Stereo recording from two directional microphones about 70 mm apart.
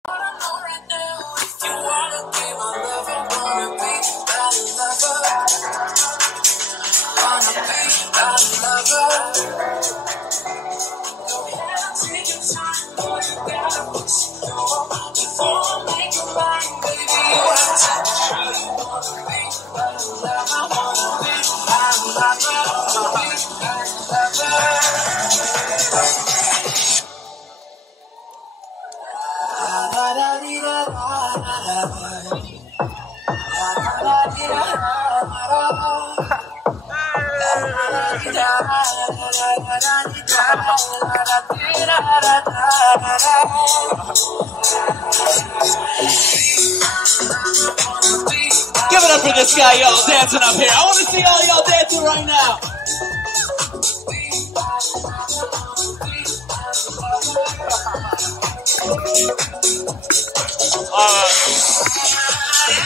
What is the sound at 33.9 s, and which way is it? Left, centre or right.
Music, right.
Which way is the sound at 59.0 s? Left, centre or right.
Centre.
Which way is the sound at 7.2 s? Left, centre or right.
Right.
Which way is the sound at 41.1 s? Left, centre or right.
Left.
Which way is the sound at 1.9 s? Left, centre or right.
Centre.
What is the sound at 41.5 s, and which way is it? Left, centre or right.
Music, left.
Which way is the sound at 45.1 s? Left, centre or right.
Left.